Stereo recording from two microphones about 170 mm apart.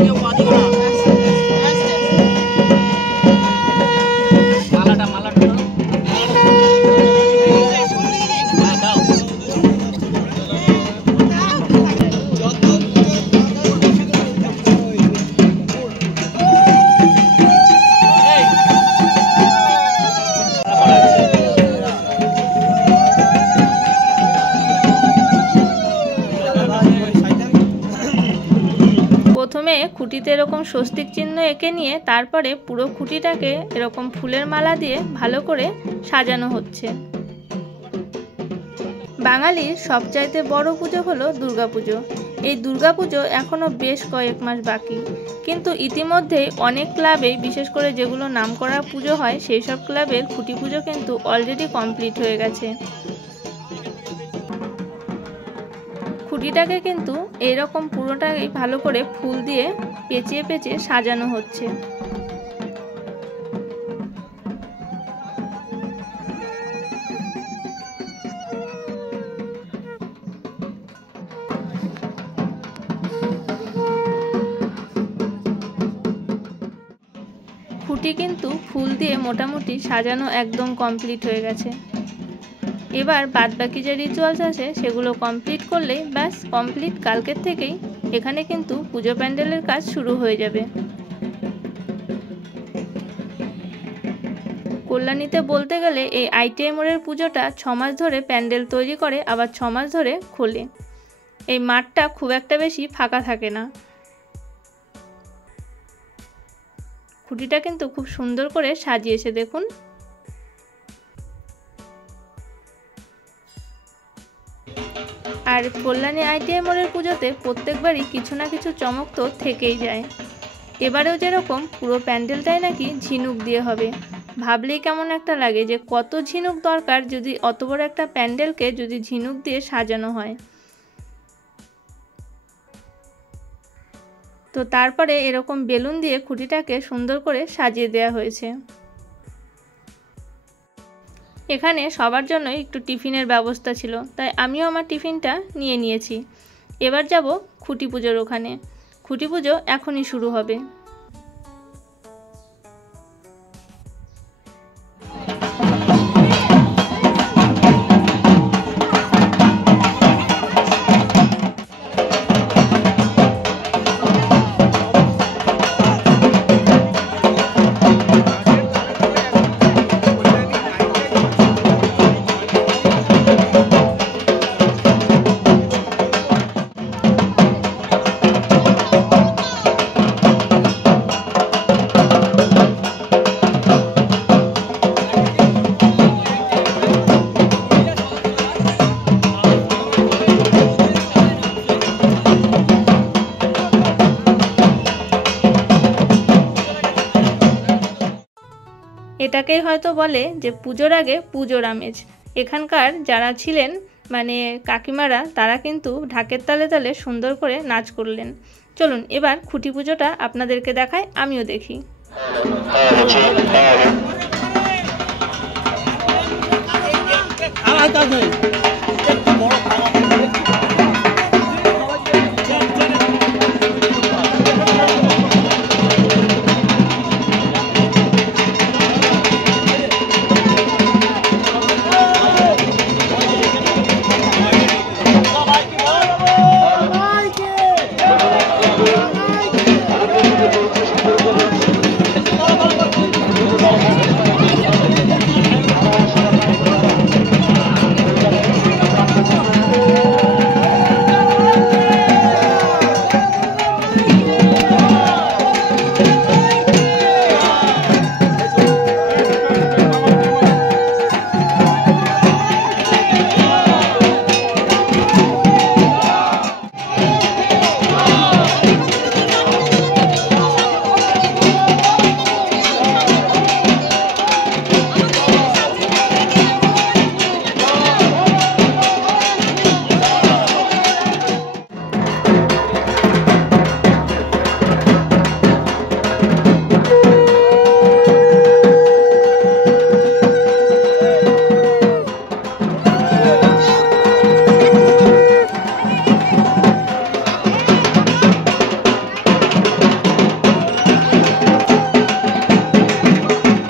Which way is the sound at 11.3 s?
45° left (ahead or behind).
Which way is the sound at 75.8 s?
20° left (ahead or behind).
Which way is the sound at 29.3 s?
5° right (ahead or behind).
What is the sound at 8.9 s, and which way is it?
Goat, 60° left (ahead or behind).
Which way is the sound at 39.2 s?
15° right (ahead or behind).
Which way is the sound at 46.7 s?
10° right (ahead or behind).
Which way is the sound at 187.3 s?
20° left (ahead or behind).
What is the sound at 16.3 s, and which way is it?
Music, 55° left (ahead or behind).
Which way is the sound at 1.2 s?
45° left (ahead or behind).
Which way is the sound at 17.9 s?
50° left (ahead or behind).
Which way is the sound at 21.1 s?
50° left (ahead or behind).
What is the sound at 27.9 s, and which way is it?
Music, 25° right (ahead or behind).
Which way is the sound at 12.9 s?
55° left (ahead or behind).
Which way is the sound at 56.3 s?
10° right (ahead or behind).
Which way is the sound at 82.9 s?
10° right (ahead or behind).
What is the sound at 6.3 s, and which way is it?
Music, 65° left (ahead or behind).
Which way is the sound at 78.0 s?
10° right (ahead or behind).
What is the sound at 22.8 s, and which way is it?
Music, 55° left (ahead or behind).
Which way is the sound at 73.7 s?
15° right (ahead or behind).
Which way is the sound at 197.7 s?
35° left (ahead or behind).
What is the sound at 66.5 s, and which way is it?
Music, 80° right.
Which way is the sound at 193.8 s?
10° left (ahead or behind).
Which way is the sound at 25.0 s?
40° left (ahead or behind).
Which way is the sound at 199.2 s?
10° right (ahead or behind).